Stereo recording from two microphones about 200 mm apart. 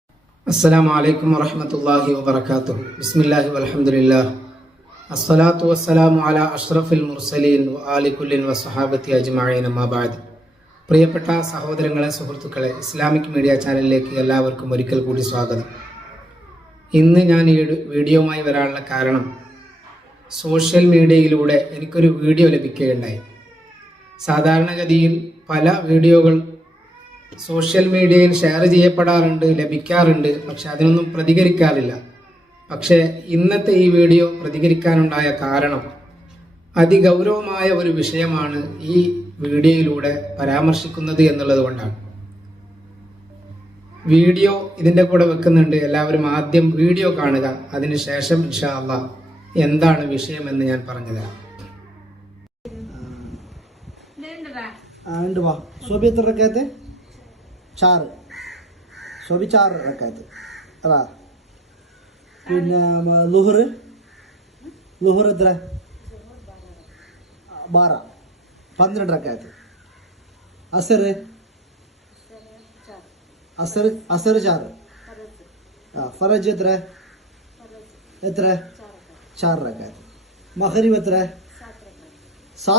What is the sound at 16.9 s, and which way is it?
Speech, centre (ahead or behind).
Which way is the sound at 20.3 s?
Centre (ahead or behind).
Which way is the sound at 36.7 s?
Centre (ahead or behind).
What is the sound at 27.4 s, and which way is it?
A man's voice, 5° right (ahead or behind).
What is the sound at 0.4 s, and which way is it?
Speech, 5° right (ahead or behind).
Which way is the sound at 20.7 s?
5° right (ahead or behind).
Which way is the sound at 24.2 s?
5° right (ahead or behind).